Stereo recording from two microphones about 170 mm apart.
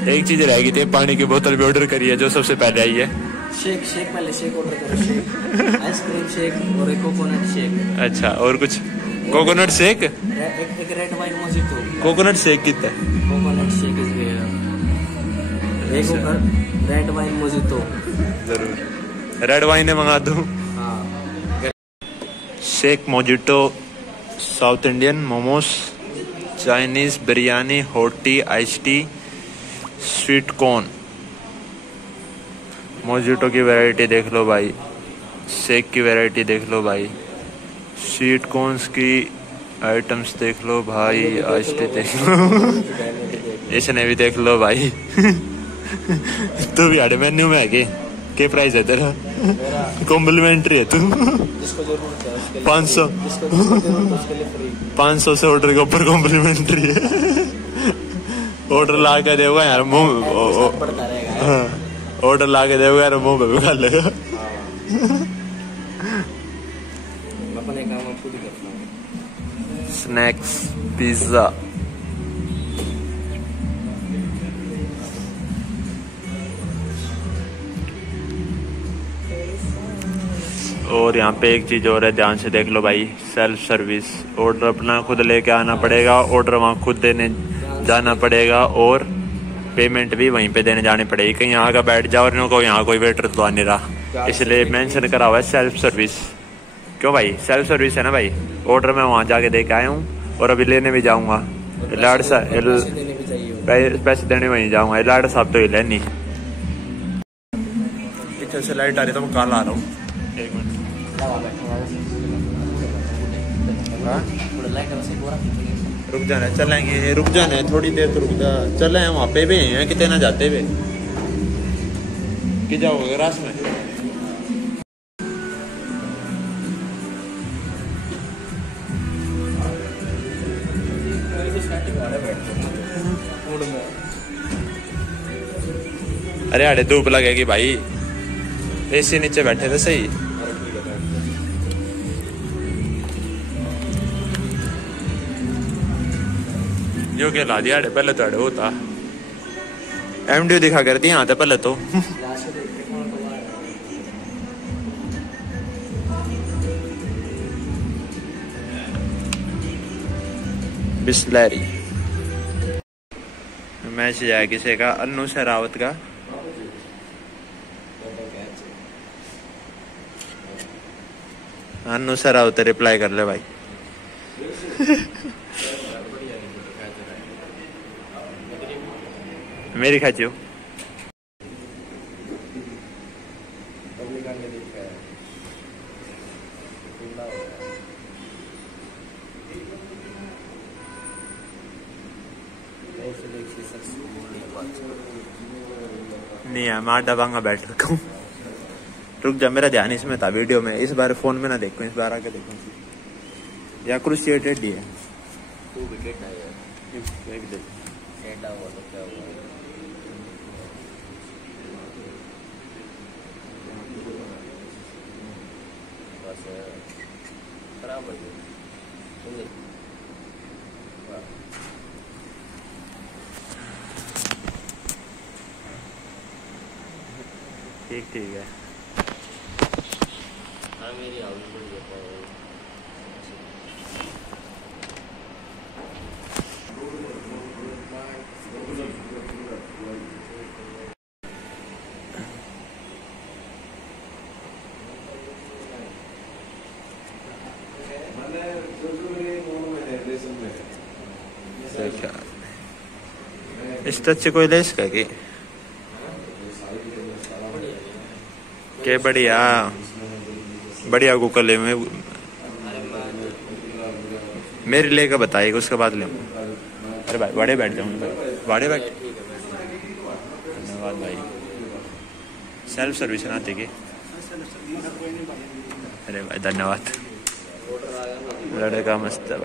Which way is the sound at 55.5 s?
35° left (ahead or behind).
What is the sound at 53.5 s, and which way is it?
A man's voice, 25° left (ahead or behind).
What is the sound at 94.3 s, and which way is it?
A man's voice, 20° left (ahead or behind).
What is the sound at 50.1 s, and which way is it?
A man's voice, 45° left (ahead or behind).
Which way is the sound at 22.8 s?
10° left (ahead or behind).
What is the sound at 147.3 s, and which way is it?
A man's voice, centre (ahead or behind).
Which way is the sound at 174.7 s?
25° left (ahead or behind).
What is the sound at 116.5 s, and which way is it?
A man's voice, 10° left (ahead or behind).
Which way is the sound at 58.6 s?
40° left (ahead or behind).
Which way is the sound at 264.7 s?
10° left (ahead or behind).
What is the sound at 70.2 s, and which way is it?
Speech, 20° left (ahead or behind).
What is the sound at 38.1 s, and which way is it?
Speech, 10° left (ahead or behind).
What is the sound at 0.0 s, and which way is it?
A man's voice, 20° right (ahead or behind).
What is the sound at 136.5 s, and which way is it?
A man's voice, centre (ahead or behind).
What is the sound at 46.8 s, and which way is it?
Speech, 40° left (ahead or behind).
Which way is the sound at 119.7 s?
5° left (ahead or behind).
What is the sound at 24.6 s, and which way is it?
Speech, 35° left (ahead or behind).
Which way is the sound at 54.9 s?
40° left (ahead or behind).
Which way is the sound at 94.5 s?
5° left (ahead or behind).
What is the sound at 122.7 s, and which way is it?
Speech, 5° right (ahead or behind).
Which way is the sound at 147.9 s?
15° right (ahead or behind).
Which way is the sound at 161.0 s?
20° left (ahead or behind).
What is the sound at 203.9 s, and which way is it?
A man's voice, 5° left (ahead or behind).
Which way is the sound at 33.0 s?
10° left (ahead or behind).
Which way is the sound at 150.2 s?
15° left (ahead or behind).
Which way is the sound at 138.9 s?
5° right (ahead or behind).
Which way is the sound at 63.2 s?
45° left (ahead or behind).